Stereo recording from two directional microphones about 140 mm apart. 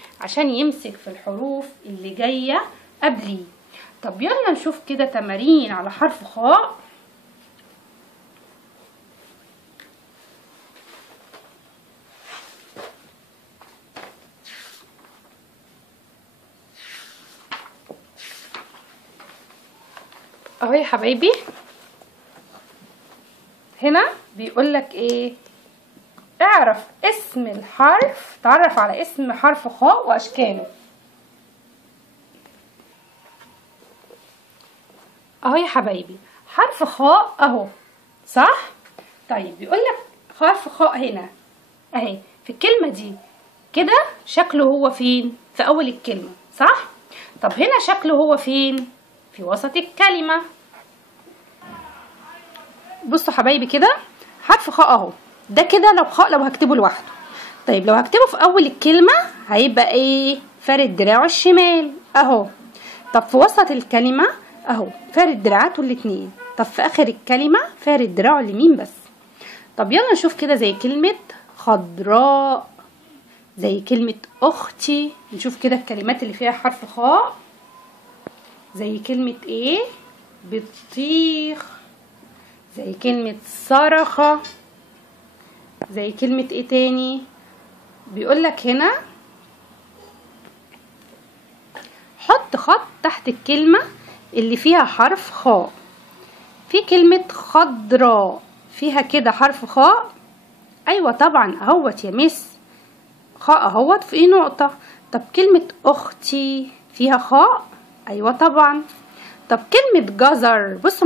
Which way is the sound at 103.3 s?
20° left (ahead or behind).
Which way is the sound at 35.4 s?
5° left (ahead or behind).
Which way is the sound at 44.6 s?
5° right (ahead or behind).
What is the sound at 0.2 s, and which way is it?
A woman's voice, 5° right (ahead or behind).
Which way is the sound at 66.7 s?
15° left (ahead or behind).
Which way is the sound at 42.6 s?
5° right (ahead or behind).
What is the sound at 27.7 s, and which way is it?
Speech, 10° right (ahead or behind).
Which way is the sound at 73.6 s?
20° left (ahead or behind).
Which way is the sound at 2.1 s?
5° right (ahead or behind).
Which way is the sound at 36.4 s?
10° right (ahead or behind).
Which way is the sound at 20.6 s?
5° right (ahead or behind).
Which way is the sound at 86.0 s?
20° left (ahead or behind).